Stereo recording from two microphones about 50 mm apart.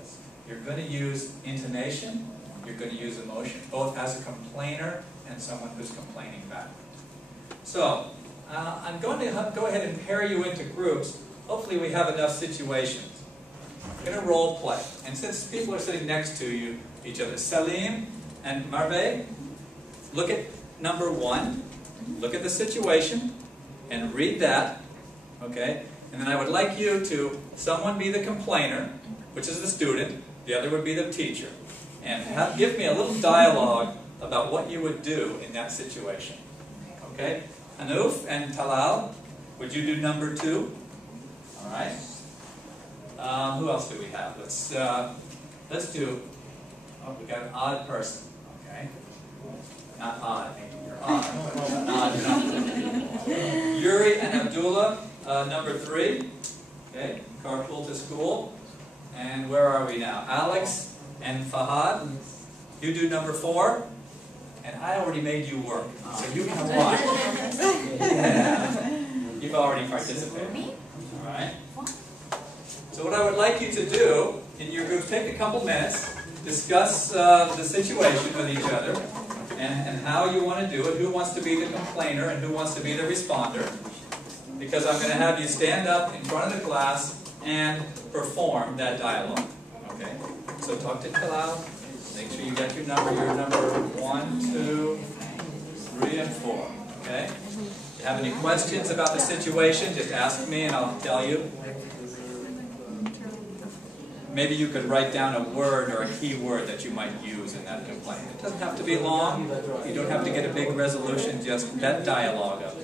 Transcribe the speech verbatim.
You're going to use intonation, you're going to use emotion, both as a complainer and someone who's complaining back. So, uh, I'm going to go ahead and pair you into groups. Hopefully we have enough situations. I'm going to role play. And since people are sitting next to you, each other, Salim and Marve, look at number one, look at the situation, and read that, okay? And then I would like you to, someone be the complainer, which is the student, the other would be the teacher. And have, give me a little dialogue about what you would do in that situation. Okay? Anouf and Talal, would you do number two? All right. Um, who else do we have? Let's uh, let's do. Oh, we got an odd person. Okay. Not odd. You're odd. Odd number. Yuri and Abdullah, uh, number three. Okay. Carpool to school. And where are we now? Alex and Fahad. You do number four. And I already made you work, so you can watch. Yeah. You've already participated. All right. So what I would like you to do in your groups, take a couple minutes, discuss uh, the situation with each other, and, and how you want to do it, who wants to be the complainer and who wants to be the responder. Because I'm going to have you stand up in front of the class and perform that dialogue. Okay? So talk to Talal. Make sure you get your number. You're number one, two, three, and four. Okay? If you have any questions about the situation, just ask me and I'll tell you. Maybe you could write down a word or a key word that you might use in that complaint. It doesn't have to be long. You don't have to get a big resolution, just that dialogue of it.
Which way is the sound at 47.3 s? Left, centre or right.
Centre.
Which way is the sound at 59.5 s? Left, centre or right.
Centre.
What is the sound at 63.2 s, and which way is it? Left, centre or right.
A man's voice, centre.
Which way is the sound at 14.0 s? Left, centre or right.
Centre.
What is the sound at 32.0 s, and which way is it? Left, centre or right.
A man's voice, centre.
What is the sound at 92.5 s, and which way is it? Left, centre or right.
A man's voice, centre.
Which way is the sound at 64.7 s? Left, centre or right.
Centre.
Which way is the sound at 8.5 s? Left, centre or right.
Centre.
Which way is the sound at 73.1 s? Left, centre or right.
Right.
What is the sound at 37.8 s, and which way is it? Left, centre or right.
A man's voice, centre.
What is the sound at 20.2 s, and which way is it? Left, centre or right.
A man's voice, centre.